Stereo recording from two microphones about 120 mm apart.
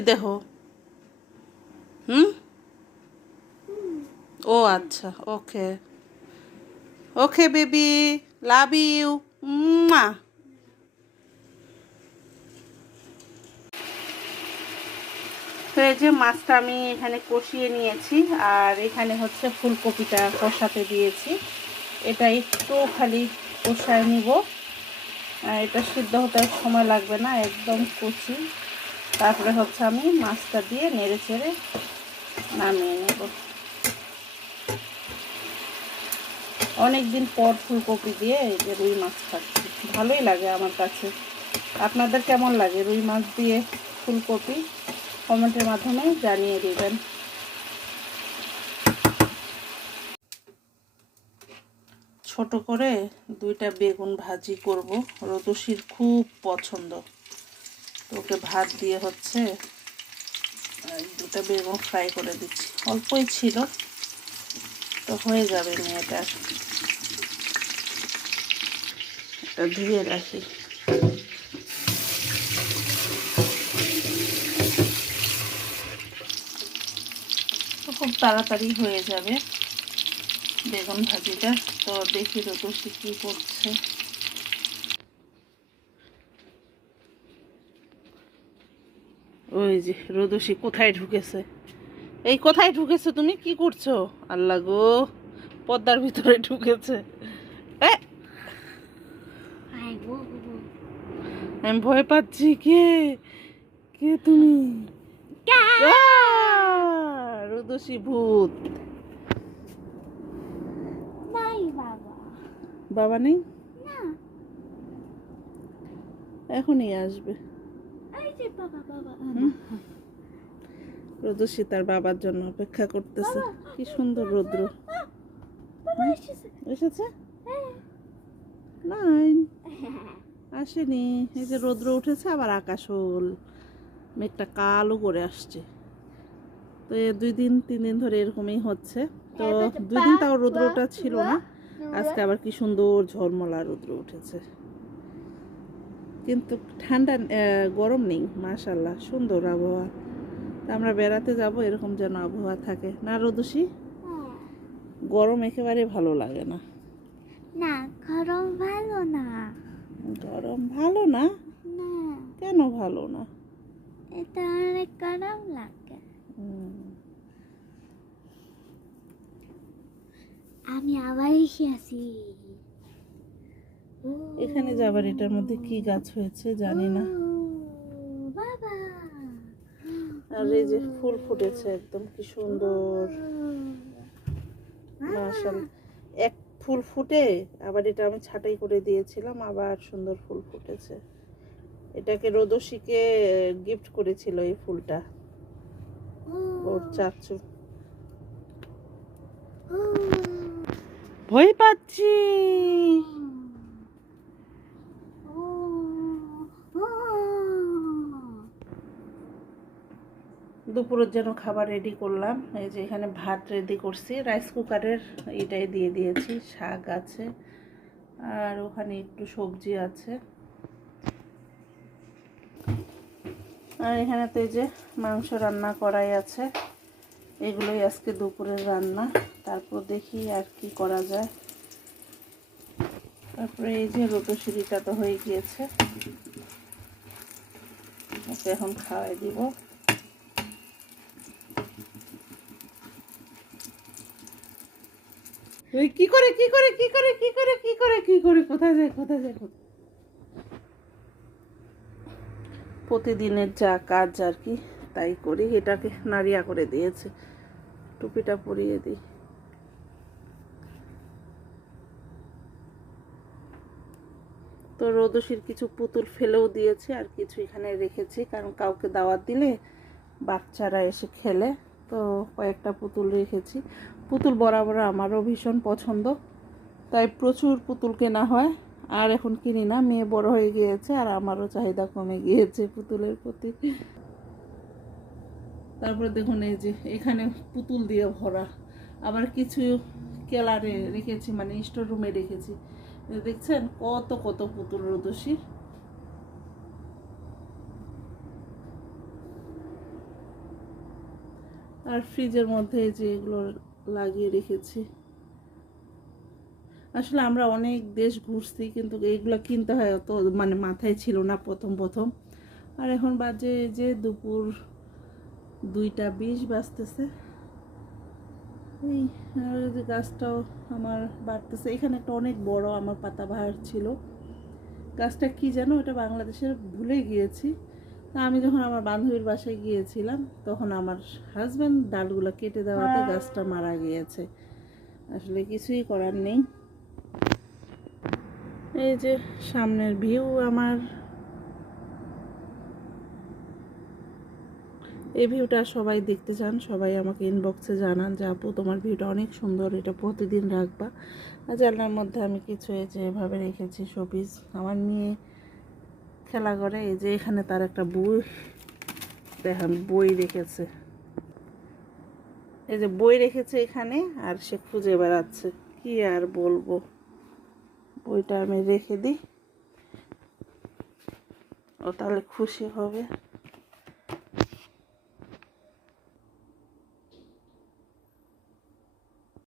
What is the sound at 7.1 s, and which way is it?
A woman's voice, 20° right (ahead or behind).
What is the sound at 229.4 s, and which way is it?
Speech, 35° left (ahead or behind).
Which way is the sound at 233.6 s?
15° left (ahead or behind).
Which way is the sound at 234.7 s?
10° left (ahead or behind).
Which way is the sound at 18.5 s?
20° right (ahead or behind).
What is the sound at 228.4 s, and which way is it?
Speech, 45° left (ahead or behind).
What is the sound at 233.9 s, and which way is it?
Speech, 35° left (ahead or behind).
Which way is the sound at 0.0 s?
Centre (ahead or behind).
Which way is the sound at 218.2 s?
10° left (ahead or behind).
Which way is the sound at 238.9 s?
25° left (ahead or behind).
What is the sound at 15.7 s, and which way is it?
A woman's voice, 10° right (ahead or behind).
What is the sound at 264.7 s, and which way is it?
A woman's voice, 20° left (ahead or behind).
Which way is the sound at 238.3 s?
35° left (ahead or behind).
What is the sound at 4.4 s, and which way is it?
A woman's voice, 15° right (ahead or behind).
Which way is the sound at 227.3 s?
25° left (ahead or behind).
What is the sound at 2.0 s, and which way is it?
A woman's voice, 20° right (ahead or behind).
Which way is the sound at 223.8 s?
5° left (ahead or behind).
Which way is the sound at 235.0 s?
25° left (ahead or behind).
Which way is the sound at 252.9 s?
20° left (ahead or behind).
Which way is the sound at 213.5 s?
10° left (ahead or behind).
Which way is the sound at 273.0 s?
40° left (ahead or behind).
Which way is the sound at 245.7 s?
30° left (ahead or behind).